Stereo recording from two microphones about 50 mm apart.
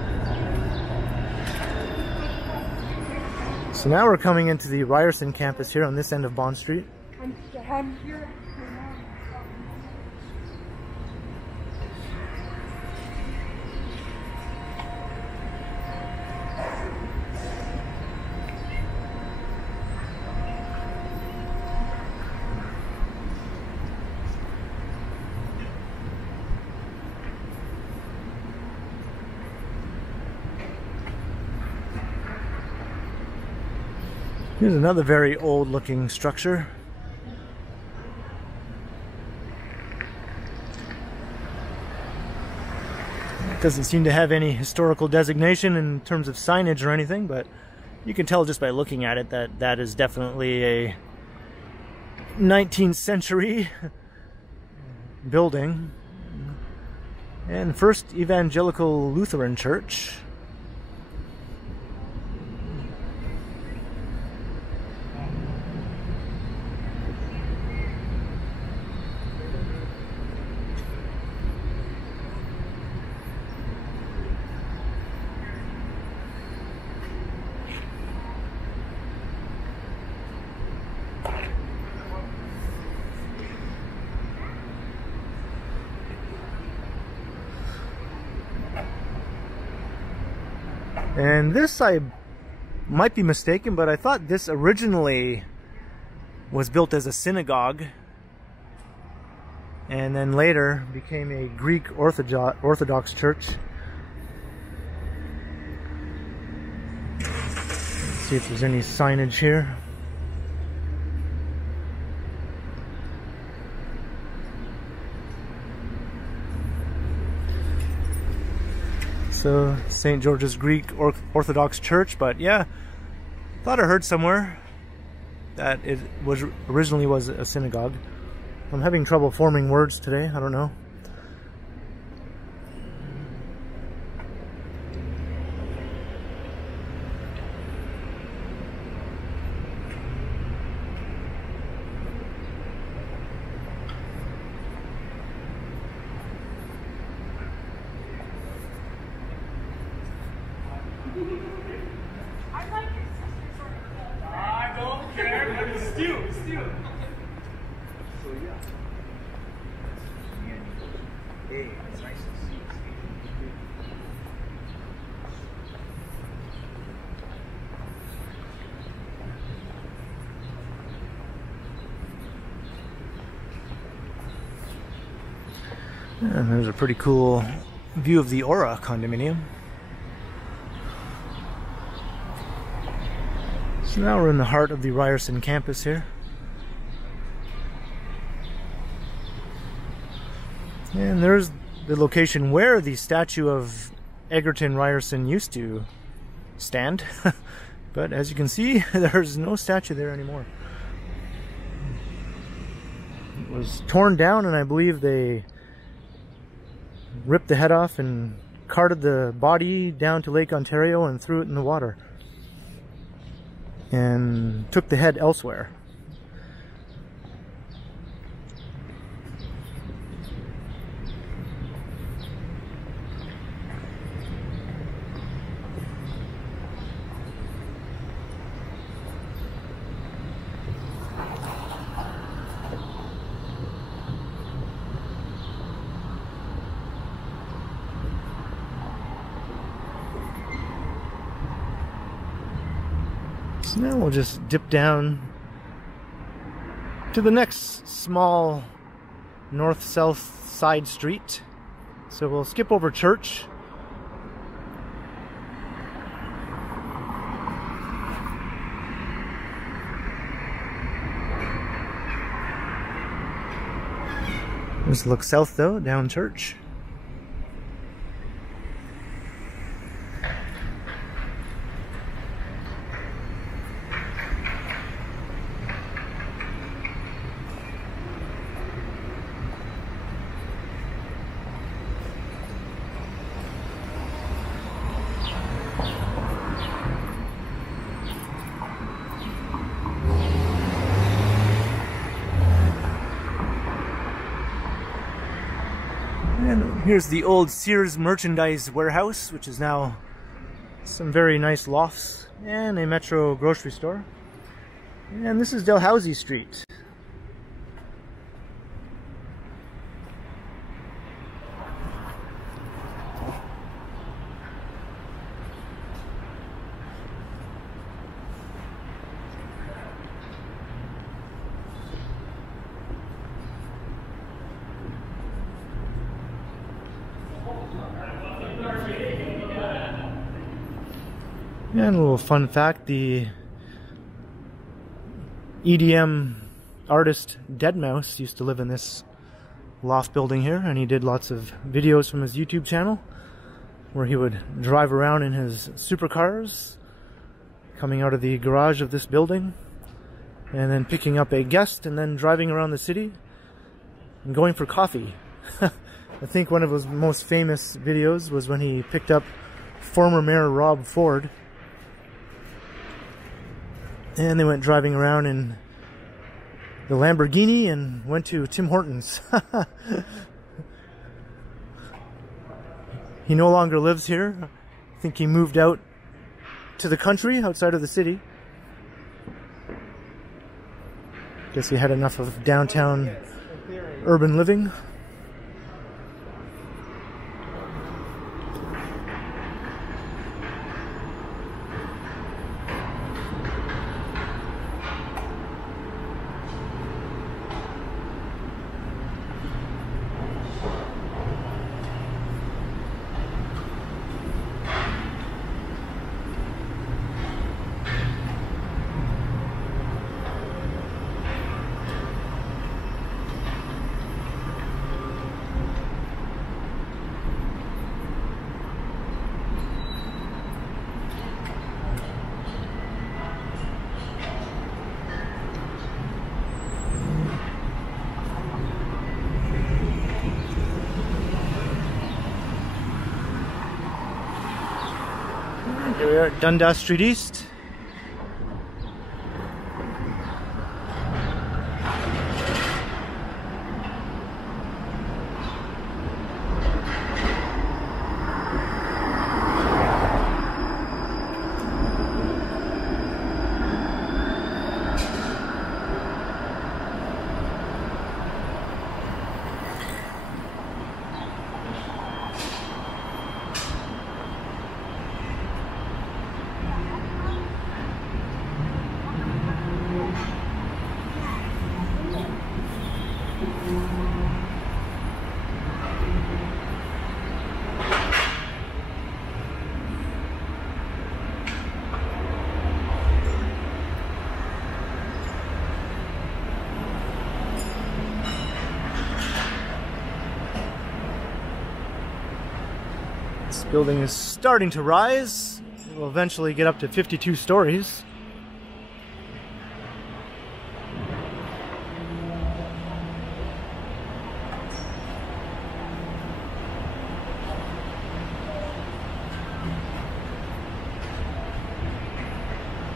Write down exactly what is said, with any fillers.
So now we're coming into the Ryerson campus here on this end of Bond Street. Here's another very old looking structure. It doesn't seem to have any historical designation in terms of signage or anything, but you can tell just by looking at it that that is definitely a nineteenth century building. And First Evangelical Lutheran Church. And this, I might be mistaken, but I thought this originally was built as a synagogue and then later became a Greek Orthodox, Orthodox church. Let's see if there's any signage here. So, Saint George's Greek Orthodox Church, but yeah, thought I heard somewhere that it was originally was a synagogue. I'm having trouble forming words today, I don't know. And there's a pretty cool view of the Aura condominium. So now we're in the heart of the Ryerson campus here. And there's the location where the statue of Egerton Ryerson used to stand. But as you can see, there's no statue there anymore. It was torn down, and I believe they ripped the head off and carted the body down to Lake Ontario and threw it in the water and took the head elsewhere. So now we'll just dip down to the next small north-south side street. So we'll skip over church. Let's look south though, down church. And here's the old Sears merchandise warehouse, which is now some very nice lofts and a Metro grocery store. And this is Dalhousie Street. And a little fun fact, the E D M artist deadmau five used to live in this loft building here, and he did lots of videos from his YouTube channel where he would drive around in his supercars coming out of the garage of this building and then picking up a guest and then driving around the city and going for coffee. I think one of his most famous videos was when he picked up former Mayor Rob Ford. And they went driving around in the Lamborghini and went to Tim Hortons. He no longer lives here. I think he moved out to the country outside of the city. Guess he had enough of downtown urban living. Here we are at Dundas Street East. This building is starting to rise. It will eventually get up to fifty-two stories.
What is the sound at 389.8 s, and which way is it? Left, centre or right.
Train, centre.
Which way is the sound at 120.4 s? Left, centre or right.
Centre.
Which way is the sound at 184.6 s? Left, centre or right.
Centre.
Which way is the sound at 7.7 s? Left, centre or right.
Centre.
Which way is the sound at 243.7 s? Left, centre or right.
Centre.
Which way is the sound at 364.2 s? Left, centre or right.
Left.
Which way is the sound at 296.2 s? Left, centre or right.
Centre.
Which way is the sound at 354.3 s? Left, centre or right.
Left.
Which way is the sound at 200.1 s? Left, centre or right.
Centre.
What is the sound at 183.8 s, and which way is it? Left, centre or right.
Speech, left.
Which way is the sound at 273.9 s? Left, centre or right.
Centre.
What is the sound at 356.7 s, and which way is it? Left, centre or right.
Speech, left.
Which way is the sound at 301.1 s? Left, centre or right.
Left.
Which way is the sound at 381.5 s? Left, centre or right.
Left.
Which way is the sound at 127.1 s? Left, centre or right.
Left.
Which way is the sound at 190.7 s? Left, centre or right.
Centre.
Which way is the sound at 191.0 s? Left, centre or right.
Left.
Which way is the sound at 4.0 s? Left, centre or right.
Left.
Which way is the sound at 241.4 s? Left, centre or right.
Centre.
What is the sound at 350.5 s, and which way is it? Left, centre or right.
A man's voice, left.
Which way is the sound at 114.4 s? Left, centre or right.
Centre.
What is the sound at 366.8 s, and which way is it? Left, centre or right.
A man's voice, left.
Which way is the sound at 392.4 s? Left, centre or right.
Centre.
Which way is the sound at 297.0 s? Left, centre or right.
Centre.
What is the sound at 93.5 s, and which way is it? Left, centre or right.
Speech, left.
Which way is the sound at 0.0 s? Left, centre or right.
Centre.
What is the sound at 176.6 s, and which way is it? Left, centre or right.
Speech, left.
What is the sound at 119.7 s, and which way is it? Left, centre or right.
Speech, left.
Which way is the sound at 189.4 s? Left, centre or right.
Centre.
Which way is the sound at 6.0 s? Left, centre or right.
Left.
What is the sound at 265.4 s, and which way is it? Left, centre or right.
Speech, centre.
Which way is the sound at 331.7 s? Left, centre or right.
Centre.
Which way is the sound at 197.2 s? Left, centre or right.
Left.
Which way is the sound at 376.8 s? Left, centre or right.
Left.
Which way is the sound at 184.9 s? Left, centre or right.
Centre.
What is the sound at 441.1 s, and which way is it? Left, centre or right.
Vehicle, centre.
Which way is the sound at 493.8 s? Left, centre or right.
Centre.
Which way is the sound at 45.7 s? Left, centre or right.
Left.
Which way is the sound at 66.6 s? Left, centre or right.
Left.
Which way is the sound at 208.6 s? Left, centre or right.
Left.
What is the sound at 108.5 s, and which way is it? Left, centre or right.
Speech, left.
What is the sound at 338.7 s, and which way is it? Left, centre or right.
Speech, centre.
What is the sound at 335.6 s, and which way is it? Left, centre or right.
A man's voice, left.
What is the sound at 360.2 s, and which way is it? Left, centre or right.
Speech, left.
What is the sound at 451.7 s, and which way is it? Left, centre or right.
Train, centre.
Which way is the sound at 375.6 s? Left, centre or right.
Left.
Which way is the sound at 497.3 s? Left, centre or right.
Left.